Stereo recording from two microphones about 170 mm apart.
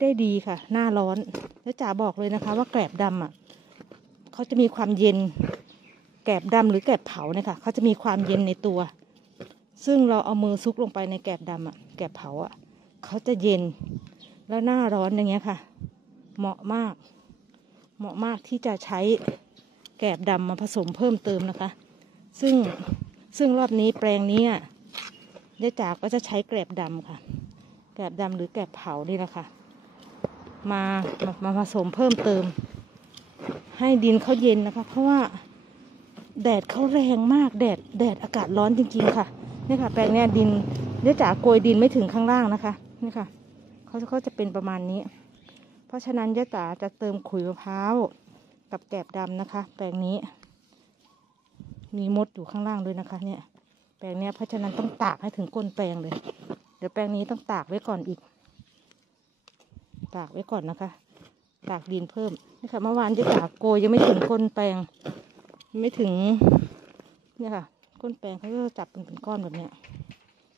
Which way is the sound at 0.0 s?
10° right (ahead or behind).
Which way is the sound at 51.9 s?
25° right (ahead or behind).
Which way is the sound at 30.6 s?
10° right (ahead or behind).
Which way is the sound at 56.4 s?
10° right (ahead or behind).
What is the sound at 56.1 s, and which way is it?
Speech, 35° right (ahead or behind).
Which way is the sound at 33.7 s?
20° right (ahead or behind).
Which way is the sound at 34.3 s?
25° right (ahead or behind).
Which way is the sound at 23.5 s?
25° right (ahead or behind).